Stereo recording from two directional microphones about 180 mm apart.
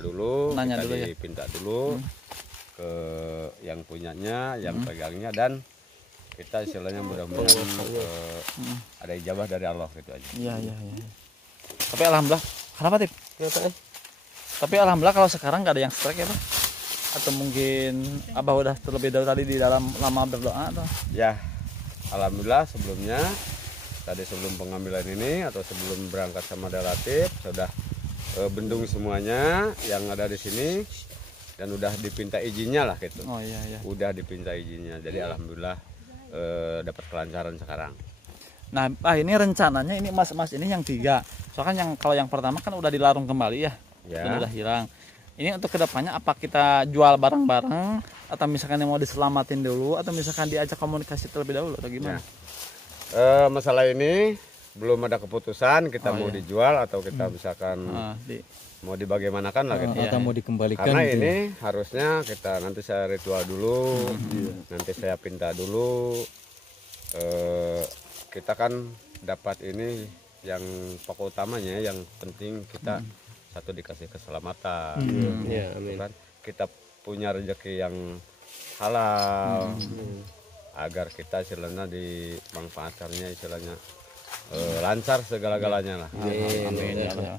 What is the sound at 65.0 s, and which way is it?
Speech, 5° right (ahead or behind).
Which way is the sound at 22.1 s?
Centre (ahead or behind).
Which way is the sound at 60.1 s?
45° left (ahead or behind).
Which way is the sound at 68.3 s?
5° right (ahead or behind).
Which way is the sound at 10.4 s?
10° right (ahead or behind).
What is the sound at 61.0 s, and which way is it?
Speech, 5° right (ahead or behind).